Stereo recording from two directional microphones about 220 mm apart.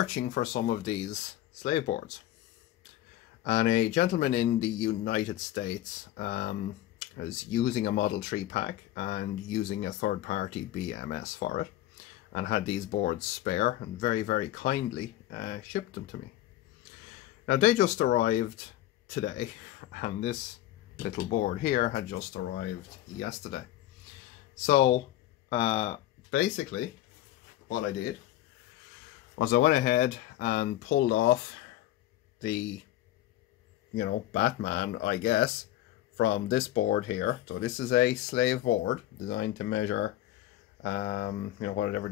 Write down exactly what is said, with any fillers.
searching for some of these slave boards. And a gentleman in the United States um, is using a Model three pack and using a third-party B M S for it, and had these boards spare, and very, very kindly uh, shipped them to me. Now, they just arrived today, and this little board here had just arrived yesterday. So, uh, basically, what I did was I went ahead and pulled off the, you know, Batman, I guess, from this board here. So this is a slave board designed to measure, um, you know, whatever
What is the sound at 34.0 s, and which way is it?
Speech, 45° left (ahead or behind).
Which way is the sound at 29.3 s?
50° left (ahead or behind).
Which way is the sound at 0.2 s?
50° left (ahead or behind).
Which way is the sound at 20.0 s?
45° left (ahead or behind).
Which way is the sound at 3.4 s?
35° left (ahead or behind).